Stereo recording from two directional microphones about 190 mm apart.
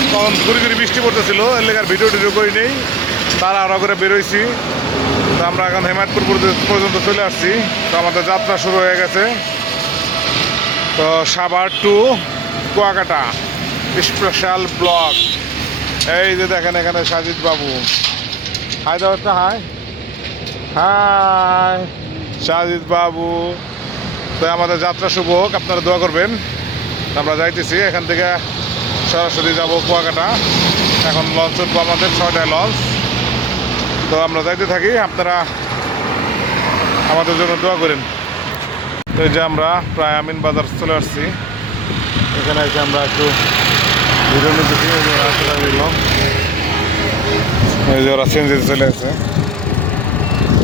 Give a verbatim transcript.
তখন ঘুরি ঘুরি বৃষ্টি পড়তেছিল এর লেগে আর ভিডিও টিডিও করি নেই, তারা আরো করে বেরোইছি। তো আমরা এখন হেমায়তপুর পর্যন্ত চলে আসছি। তো আমাদের যাত্রা শুরু হয়ে গেছে। তো Savar two Kuakata special blog. এই যে দেখেন এখানে সাজিদ বাবু, হাই দাও একটা হাই হাই সাজিদ বাবু। তো আমাদের যাত্রা শুভ হোক, আপনারা দোয়া করবেন। আমরা যাইতেছি, এখান থেকে সরাসরি যাব কুয়াকাটা। এখন লঞ্চ উঠবো, আমাদের ছয়টায় লঞ্চ। তো আমরা যাইতে থাকি, আপনারা আমাদের জন্য দোয়া করেন। তো এই যে আমরা প্রায় আমিন বাজার চলে আসছি। এখানে এসে আমরা একটু ভিডিও নিতেছি। এই যে ওরা চেঞ্জে চলে আসছে।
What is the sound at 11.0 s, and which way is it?
Speech, centre (ahead or behind).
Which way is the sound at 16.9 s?
25° right (ahead or behind).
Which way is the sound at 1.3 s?
10° right (ahead or behind).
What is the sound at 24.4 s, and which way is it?
Speech, 5° right (ahead or behind).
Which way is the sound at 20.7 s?
20° right (ahead or behind).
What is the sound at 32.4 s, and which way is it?
Speech, 5° right (ahead or behind).